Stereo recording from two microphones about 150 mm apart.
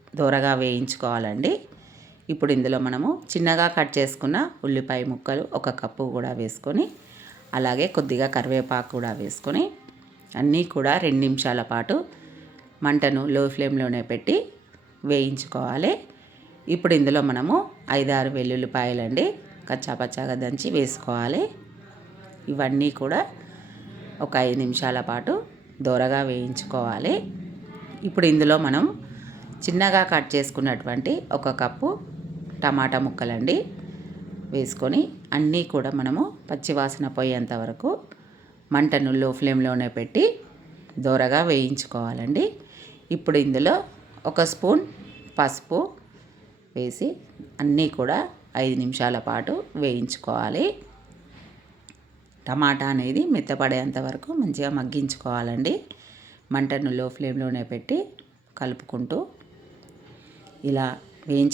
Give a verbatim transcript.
దోరగా వేయించుకోవాలండి. ఇప్పుడు ఇందులో మనము చిన్నగా కట్ చేసుకున్న ఉల్లిపాయ ముక్కలు ఒక కప్పు కూడా వేసుకొని, అలాగే కొద్దిగా కరివేపాకు కూడా వేసుకొని అన్నీ కూడా రెండు నిమిషాల పాటు మంటను లో ఫ్లేమ్లోనే పెట్టి వేయించుకోవాలి. ఇప్పుడు ఇందులో మనము ఐదారు వెల్లుల్లిపాయలండి కచ్చాపచ్చాగా దంచి వేసుకోవాలి. ఇవన్నీ కూడా ఒక ఐదు నిమిషాల పాటు దోరగా వేయించుకోవాలి. ఇప్పుడు ఇందులో మనం చిన్నగా కట్ చేసుకున్నటువంటి ఒక కప్పు టమాటా ముక్కలండి వేసుకొని అన్నీ కూడా మనము పచ్చివాసన పోయేంత వరకు మంటను లో ఫ్లేమ్లోనే పెట్టి దోరగా వేయించుకోవాలండి. ఇప్పుడు ఇందులో ఒక స్పూన్ పసుపు వేసి అన్నీ కూడా ఐదు నిమిషాల పాటు వేయించుకోవాలి. టమాటా అనేది మెత్తపడేంత వరకు మంచిగా మగ్గించుకోవాలండి. మంటను లో ఫ్లేమ్లోనే పెట్టి కలుపుకుంటూ ఇలా వేయించు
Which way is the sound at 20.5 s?
15° right (ahead or behind).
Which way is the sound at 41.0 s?
20° right (ahead or behind).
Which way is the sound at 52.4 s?
20° right (ahead or behind).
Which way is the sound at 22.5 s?
15° right (ahead or behind).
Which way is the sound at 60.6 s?
15° right (ahead or behind).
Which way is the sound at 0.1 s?
15° right (ahead or behind).